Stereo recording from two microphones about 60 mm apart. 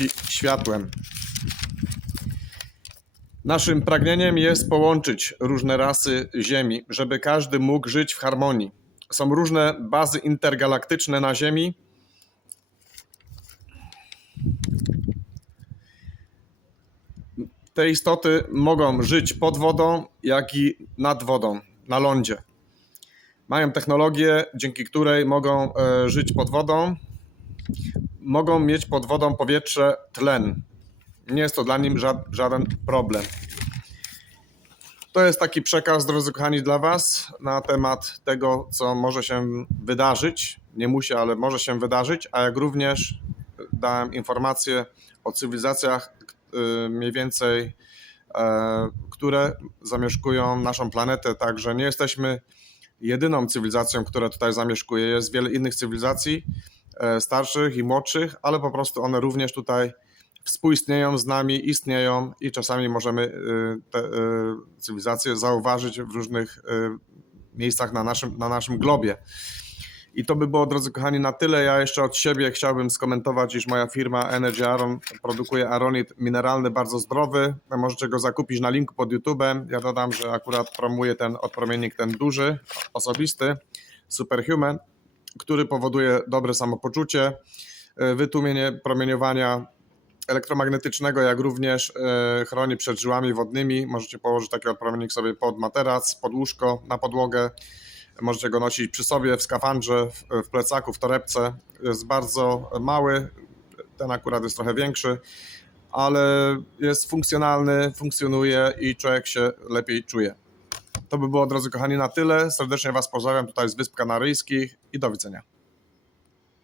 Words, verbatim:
światłem. Naszym pragnieniem jest połączyć różne rasy Ziemi, żeby każdy mógł żyć w harmonii. Są różne bazy intergalaktyczne na Ziemi. Te istoty mogą żyć pod wodą, jak i nad wodą, na lądzie. Mają technologię, dzięki której mogą e, żyć pod wodą. Mogą mieć pod wodą powietrze, tlen. Nie jest to dla nich ża żaden problem. To jest taki przekaz, drodzy kochani, dla Was na temat tego, co może się wydarzyć. Nie musi, ale może się wydarzyć, a jak również dałem informacje o cywilizacjach mniej więcej, które zamieszkują naszą planetę. Także nie jesteśmy jedyną cywilizacją, która tutaj zamieszkuje. Jest wiele innych cywilizacji, starszych i młodszych, ale po prostu one również tutaj współistnieją z nami, istnieją i czasami możemy te cywilizacje zauważyć w różnych miejscach na naszym, na naszym globie. I to by było, drodzy kochani, na tyle. Ja jeszcze od siebie chciałbym skomentować, iż moja firma Energy Aron produkuje aronit mineralny, bardzo zdrowy. Możecie go zakupić na linku pod YouTube'em. Ja dodam, że akurat promuję ten odpromiennik, ten duży, osobisty, Superhuman, który powoduje dobre samopoczucie, wytłumienie promieniowania elektromagnetycznego, jak również chroni przed żyłami wodnymi. Możecie położyć taki odpromiennik sobie pod materac, pod łóżko, na podłogę. Możecie go nosić przy sobie, w skafandrze, w plecaku, w torebce. Jest bardzo mały, ten akurat jest trochę większy, ale jest funkcjonalny, funkcjonuje i człowiek się lepiej czuje. To by było, drodzy kochani, na tyle. Serdecznie Was pozdrawiam tutaj z Wysp Kanaryjskich i do widzenia.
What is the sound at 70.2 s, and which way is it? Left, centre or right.
Speech, centre.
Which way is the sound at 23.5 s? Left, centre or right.
Centre.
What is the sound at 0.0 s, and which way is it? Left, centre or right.
Speech, centre.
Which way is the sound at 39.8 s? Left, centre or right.
Centre.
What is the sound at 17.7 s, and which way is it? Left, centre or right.
Speech, centre.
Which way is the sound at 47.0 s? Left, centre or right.
Centre.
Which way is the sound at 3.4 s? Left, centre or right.
Centre.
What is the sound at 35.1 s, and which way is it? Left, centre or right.
Speech, centre.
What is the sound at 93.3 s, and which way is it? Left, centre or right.
Speech, centre.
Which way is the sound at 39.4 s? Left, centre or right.
Right.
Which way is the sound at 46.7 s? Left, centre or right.
Centre.